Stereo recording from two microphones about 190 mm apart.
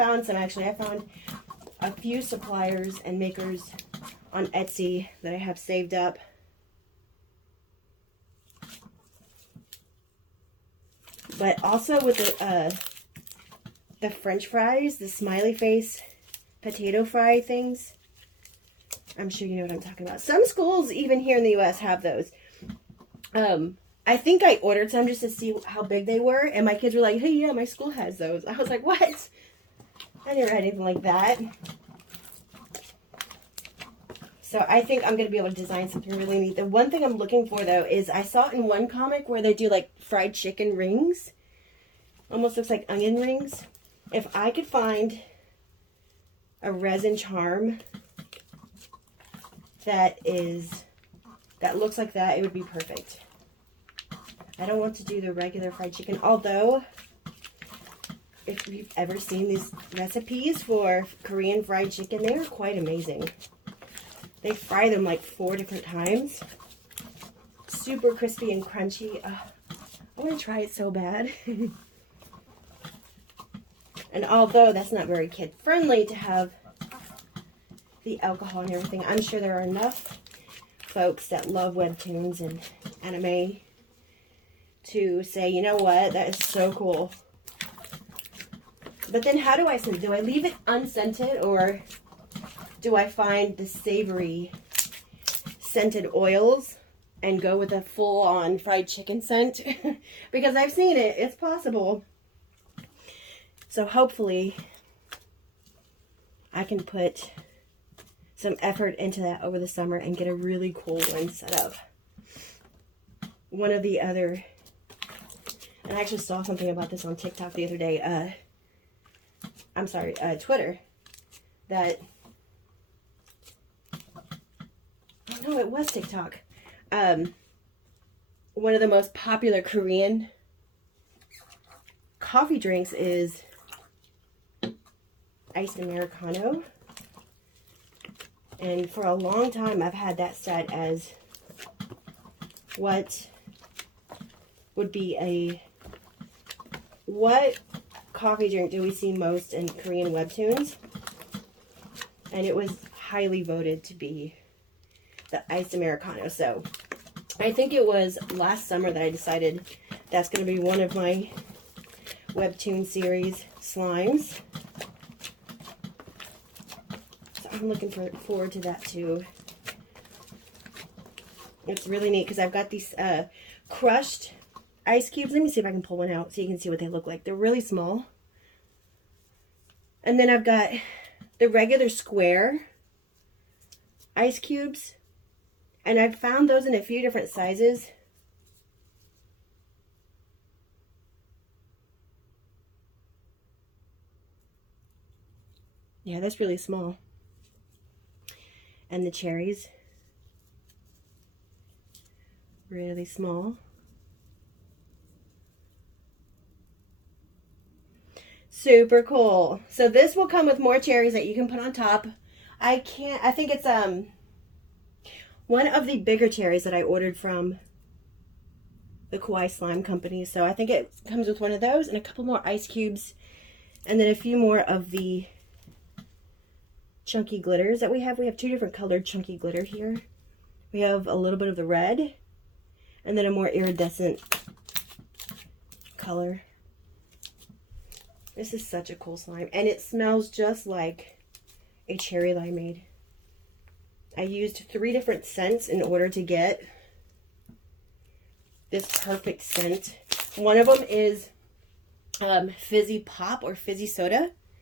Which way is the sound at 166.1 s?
5° left (ahead or behind).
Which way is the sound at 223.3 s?
50° right (ahead or behind).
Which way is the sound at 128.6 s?
55° right (ahead or behind).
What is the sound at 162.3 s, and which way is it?
Speech, 45° right (ahead or behind).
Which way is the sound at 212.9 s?
30° right (ahead or behind).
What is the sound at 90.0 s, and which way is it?
Speech, 50° right (ahead or behind).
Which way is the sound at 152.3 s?
45° right (ahead or behind).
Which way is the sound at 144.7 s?
45° right (ahead or behind).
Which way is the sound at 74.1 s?
45° right (ahead or behind).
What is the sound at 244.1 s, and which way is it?
Speech, 45° right (ahead or behind).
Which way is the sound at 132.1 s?
50° right (ahead or behind).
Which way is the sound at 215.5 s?
45° right (ahead or behind).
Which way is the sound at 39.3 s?
35° right (ahead or behind).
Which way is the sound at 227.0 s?
40° right (ahead or behind).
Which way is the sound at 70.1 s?
60° right (ahead or behind).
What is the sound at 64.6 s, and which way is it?
Speech, 45° right (ahead or behind).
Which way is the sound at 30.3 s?
50° right (ahead or behind).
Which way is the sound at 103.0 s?
35° right (ahead or behind).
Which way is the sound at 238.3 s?
50° right (ahead or behind).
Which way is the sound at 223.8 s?
45° right (ahead or behind).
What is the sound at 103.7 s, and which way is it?
Speech, 45° right (ahead or behind).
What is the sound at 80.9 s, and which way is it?
Speech, 40° right (ahead or behind).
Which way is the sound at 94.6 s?
Centre (ahead or behind).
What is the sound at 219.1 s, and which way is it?
Speech, 40° right (ahead or behind).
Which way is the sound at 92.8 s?
50° right (ahead or behind).